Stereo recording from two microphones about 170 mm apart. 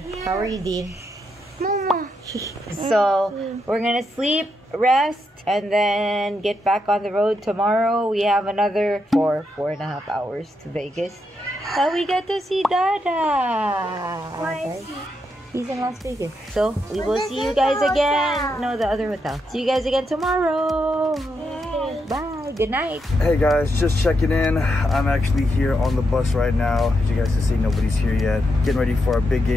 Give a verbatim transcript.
How are you, Dean? Mama. So we're gonna sleep, rest, and then get back on the road tomorrow. We have another four, four and a half hours to Vegas. And we get to see Dada. Why is he? He's in Las Vegas. So we will see you guys again. No, the other hotel. See you guys again tomorrow. Yay. Bye. Good night. Hey guys, just checking in. I'm actually here on the bus right now. As you guys can see, nobody's here yet. Getting ready for our big game.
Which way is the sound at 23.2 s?
10° left (ahead or behind).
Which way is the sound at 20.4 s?
Centre (ahead or behind).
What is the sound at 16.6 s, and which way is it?
Speech, centre (ahead or behind).